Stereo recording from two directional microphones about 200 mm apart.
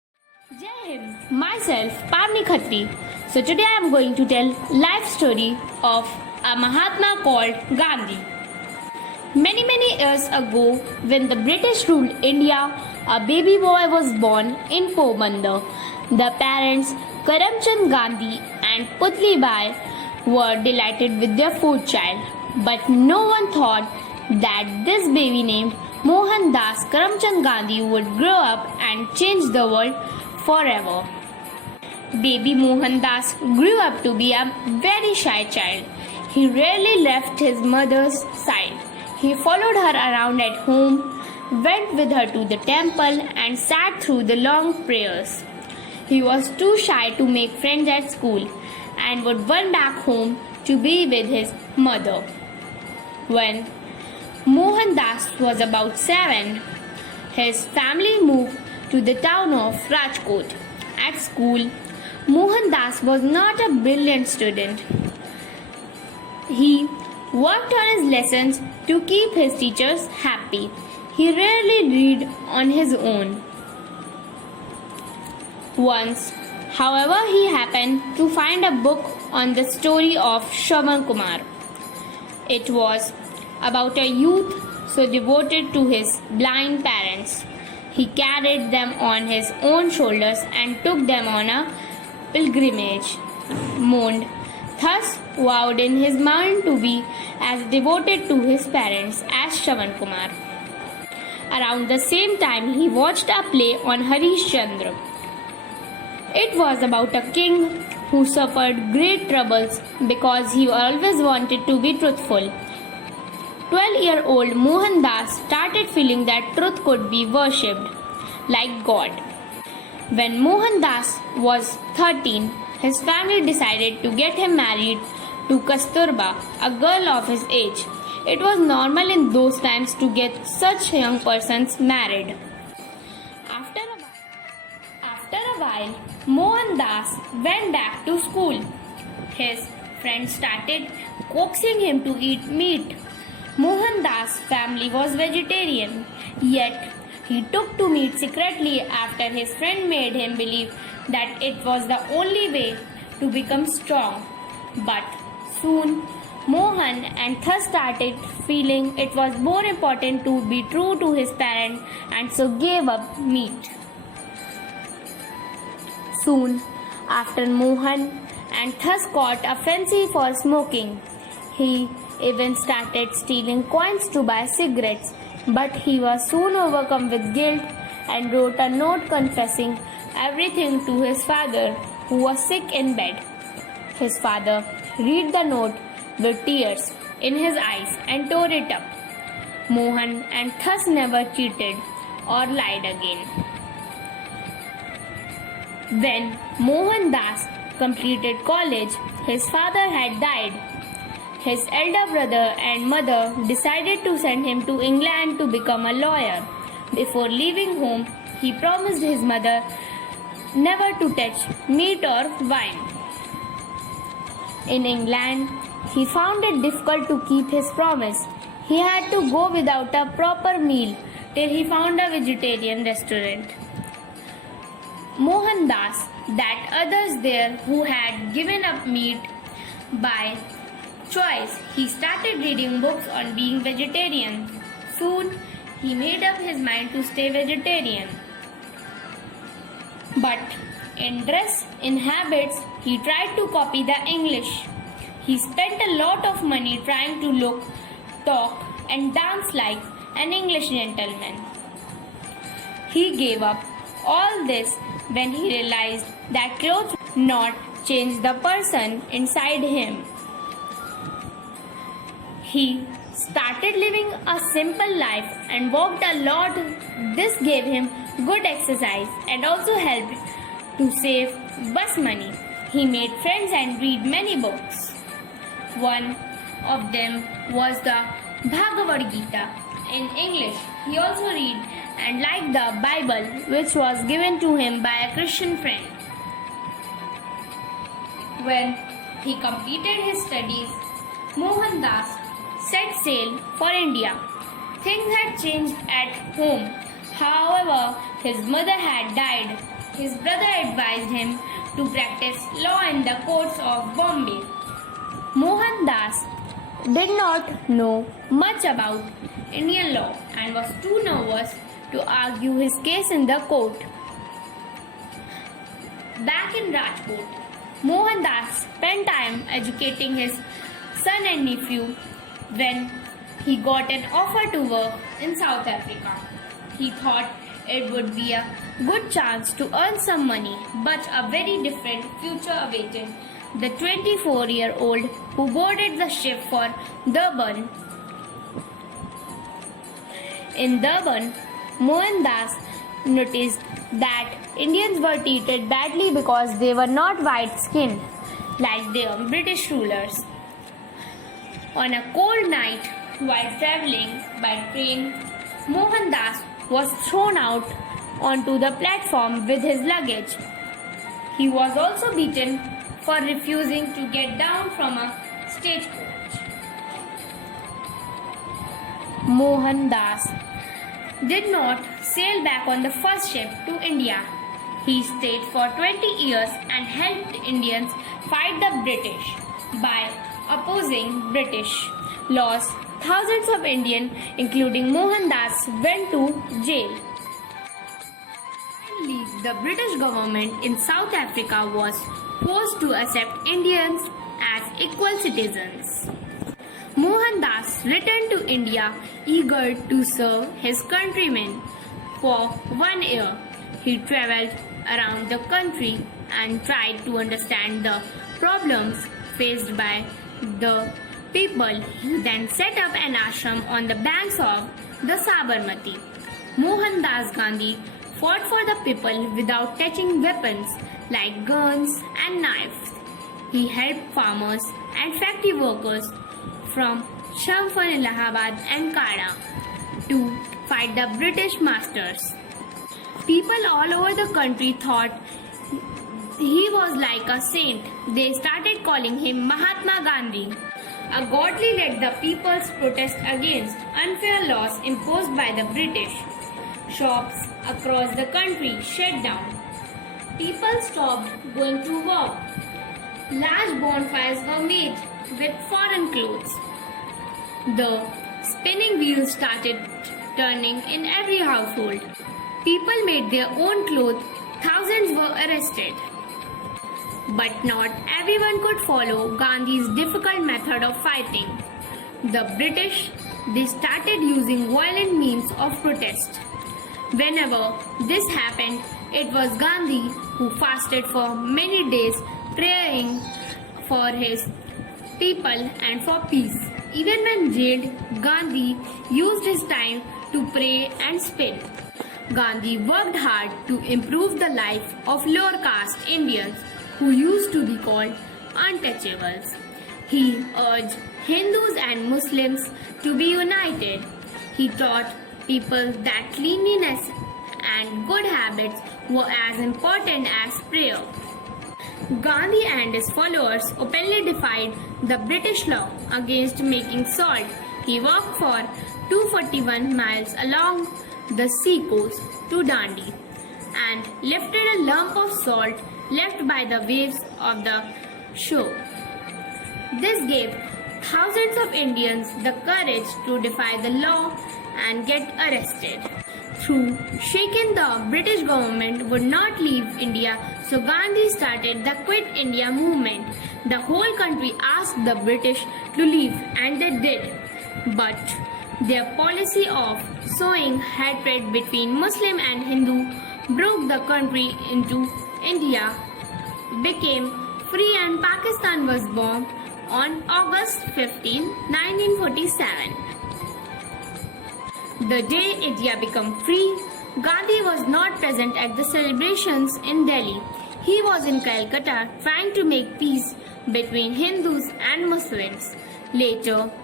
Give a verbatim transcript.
Jai Hind. Myself Pavni Khatri. So today I am going to tell life story of a Mahatma called Gandhi. Many many years ago, when the British ruled India, a baby boy was born in Porbandar. The parents Karamchand Gandhi and Putli Bai were delighted with their fourth child, but no one thought that this baby named Mohandas Karamchand Gandhi would grow up and change the world forever. Baby Mohandas grew up to be a very shy child. He rarely left his mother's side. He followed her around at home, went with her to the temple and sat through the long prayers. He was too shy to make friends at school and would run back home to be with his mother. When Mohandas was about seven, his family moved to the town of Rajkot. At school, Mohandas was not a brilliant student. He worked on his lessons to keep his teachers happy. He rarely read on his own. Once, however, he happened to find a book on the story of Shravan Kumar. It was about a youth so devoted to his blind parents. He carried them on his own shoulders and took them on a pilgrimage. Mourned, thus vowed in his mind to be as devoted to his parents as Shravan Kumar. Around the same time, he watched a play on Harish Chandra. It was about a king who suffered great troubles because he always wanted to be truthful. twelve-year-old Mohandas started feeling that truth could be worshipped like God. When Mohandas was thirteen, his family decided to get him married to Kasturba, a girl of his age. It was normal in those times to get such young persons married. After a while, after a while Mohandas went back to school. His friends started coaxing him to eat meat. Mohandas' family was vegetarian, yet he took to meat secretly after his friend made him believe that it was the only way to become strong. But soon, Mohan and thus started feeling it was more important to be true to his parents and so gave up meat. Soon after, Mohan and thus caught a fancy for smoking. He even started stealing coins to buy cigarettes, but he was soon overcome with guilt and wrote a note confessing everything to his father, who was sick in bed. His father read the note with tears in his eyes and tore it up. Mohan and thus never cheated or lied again. When Mohan Das completed college, his father had died. His elder brother and mother decided to send him to England to become a lawyer. Before leaving home, he promised his mother never to touch meat or wine. In England, he found it difficult to keep his promise. He had to go without a proper meal till he found a vegetarian restaurant. Mohan Das, that others there who had given up meat by choice, he started reading books on being vegetarian. Soon, he made up his mind to stay vegetarian. But in dress, in habits, he tried to copy the English. He spent a lot of money trying to look, talk, and dance like an English gentleman. He gave up all this when he realized that clothes not change the person inside him. He started living a simple life and walked a lot. This gave him good exercise and also helped to save bus money. He made friends and read many books. One of them was the Bhagavad Gita in English. He also read and liked the Bible, which was given to him by a Christian friend. When he completed his studies, Mohan Das set sail for India. Things had changed at home. However, his mother had died. His brother advised him to practice law in the courts of Bombay. Mohandas did not know much about Indian law and was too nervous to argue his case in the court. Back in Rajkot, Mohandas spent time educating his son and nephew when he got an offer to work in South Africa. He thought it would be a good chance to earn some money, but a very different future awaited the twenty-four-year-old who boarded the ship for Durban. In Durban, Mohandas noticed that Indians were treated badly because they were not white-skinned like their British rulers. On a cold night while travelling by train, Mohandas was thrown out onto the platform with his luggage. He was also beaten for refusing to get down from a stagecoach. Mohandas did not sail back on the first ship to India. He stayed for twenty years and helped Indians fight the British. By opposing British laws, thousands of Indians, including Mohandas, went to jail. Finally, the British government in South Africa was forced to accept Indians as equal citizens. Mohandas returned to India eager to serve his countrymen. For one year, he travelled around the country and tried to understand the problems faced by the people. He then set up an ashram on the banks of the Sabarmati. Mohandas Gandhi fought for the people without touching weapons like guns and knives. He helped farmers and factory workers from Shamfan, Allahabad and Kada to fight the British masters. People all over the country thought he was like a saint. They started calling him Mahatma Gandhi. A godly led the people's protest against unfair laws imposed by the British. Shops across the country shut down. People stopped going to work. Large bonfires were made with foreign clothes. The spinning wheels started turning in every household. People made their own clothes. Thousands were arrested. But not everyone could follow Gandhi's difficult method of fighting. The British, they started using violent means of protest. Whenever this happened, it was Gandhi who fasted for many days, praying for his people and for peace. Even when jailed, Gandhi used his time to pray and spin. Gandhi worked hard to improve the life of lower caste Indians who used to be called untouchables. He urged Hindus and Muslims to be united. He taught people that cleanliness and good habits were as important as prayer. Gandhi and his followers openly defied the British law against making salt. He walked for two hundred forty-one miles along the sea coast to Dandi and lifted a lump of salt left by the waves of the shore. This gave thousands of Indians the courage to defy the law and get arrested. Through shaking, the British government would not leave India, so Gandhi started the Quit India movement. The whole country asked the British to leave, and they did. But their policy of sowing hatred between Muslim and Hindu broke the country into India became free and Pakistan was born on August fifteenth, nineteen forty-seven. The day India became free, Gandhi was not present at the celebrations in Delhi. He was in Calcutta trying to make peace between Hindus and Muslims. Later,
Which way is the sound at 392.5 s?
55° left (ahead or behind).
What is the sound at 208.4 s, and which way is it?
A woman's voice, 35° left (ahead or behind).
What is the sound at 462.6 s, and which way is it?
A woman's voice, 50° left (ahead or behind).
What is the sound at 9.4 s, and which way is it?
A woman's voice, 35° left (ahead or behind).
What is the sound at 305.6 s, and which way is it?
Music, 35° left (ahead or behind).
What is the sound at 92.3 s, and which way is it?
A woman's voice, 30° left (ahead or behind).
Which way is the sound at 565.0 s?
60° left (ahead or behind).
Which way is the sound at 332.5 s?
45° left (ahead or behind).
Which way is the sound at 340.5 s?
30° left (ahead or behind).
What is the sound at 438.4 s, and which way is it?
A woman's voice, 55° left (ahead or behind).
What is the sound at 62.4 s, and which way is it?
A woman's voice, 35° left (ahead or behind).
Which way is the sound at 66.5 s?
35° left (ahead or behind).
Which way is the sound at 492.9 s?
50° left (ahead or behind).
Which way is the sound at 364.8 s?
45° left (ahead or behind).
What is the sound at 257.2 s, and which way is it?
A woman's voice, 35° left (ahead or behind).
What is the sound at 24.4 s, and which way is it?
A woman's voice, 30° left (ahead or behind).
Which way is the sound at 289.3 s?
45° left (ahead or behind).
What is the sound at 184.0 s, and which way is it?
A woman's voice, 30° left (ahead or behind).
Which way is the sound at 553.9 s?
55° left (ahead or behind).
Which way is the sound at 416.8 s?
60° left (ahead or behind).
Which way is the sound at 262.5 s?
30° left (ahead or behind).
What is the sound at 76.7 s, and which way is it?
A woman's voice, 25° left (ahead or behind).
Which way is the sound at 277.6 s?
45° left (ahead or behind).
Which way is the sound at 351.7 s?
40° left (ahead or behind).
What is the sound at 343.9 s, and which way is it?
A woman's voice, 30° left (ahead or behind).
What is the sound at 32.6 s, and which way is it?
A woman's voice, 35° left (ahead or behind).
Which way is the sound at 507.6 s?
50° left (ahead or behind).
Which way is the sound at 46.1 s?
30° left (ahead or behind).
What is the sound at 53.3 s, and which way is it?
A woman's voice, 35° left (ahead or behind).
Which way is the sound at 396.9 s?
50° left (ahead or behind).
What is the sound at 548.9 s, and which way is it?
A woman's voice, 60° left (ahead or behind).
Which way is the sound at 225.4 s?
35° left (ahead or behind).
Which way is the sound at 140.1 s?
40° left (ahead or behind).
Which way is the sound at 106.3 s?
30° left (ahead or behind).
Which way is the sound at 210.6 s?
35° left (ahead or behind).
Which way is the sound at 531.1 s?
60° left (ahead or behind).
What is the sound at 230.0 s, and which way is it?
A woman's voice, 50° left (ahead or behind).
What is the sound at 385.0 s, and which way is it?
A woman's voice, 30° left (ahead or behind).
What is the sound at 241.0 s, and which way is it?
A woman's voice, 35° left (ahead or behind).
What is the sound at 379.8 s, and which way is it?
A woman's voice, 45° left (ahead or behind).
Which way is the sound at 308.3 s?
35° left (ahead or behind).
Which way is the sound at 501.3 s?
50° left (ahead or behind).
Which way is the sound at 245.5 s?
35° left (ahead or behind).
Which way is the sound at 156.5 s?
20° left (ahead or behind).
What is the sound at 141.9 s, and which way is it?
A woman's voice, 30° left (ahead or behind).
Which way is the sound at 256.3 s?
25° left (ahead or behind).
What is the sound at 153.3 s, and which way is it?
A woman's voice, 35° left (ahead or behind).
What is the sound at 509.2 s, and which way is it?
A woman's voice, 50° left (ahead or behind).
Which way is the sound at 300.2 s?
45° left (ahead or behind).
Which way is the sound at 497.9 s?
50° left (ahead or behind).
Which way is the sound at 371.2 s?
45° left (ahead or behind).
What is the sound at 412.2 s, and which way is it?
A woman's voice, 55° left (ahead or behind).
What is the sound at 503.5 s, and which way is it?
A woman's voice, 50° left (ahead or behind).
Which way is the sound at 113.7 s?
25° left (ahead or behind).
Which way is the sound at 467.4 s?
45° left (ahead or behind).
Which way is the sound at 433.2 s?
45° left (ahead or behind).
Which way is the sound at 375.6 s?
50° left (ahead or behind).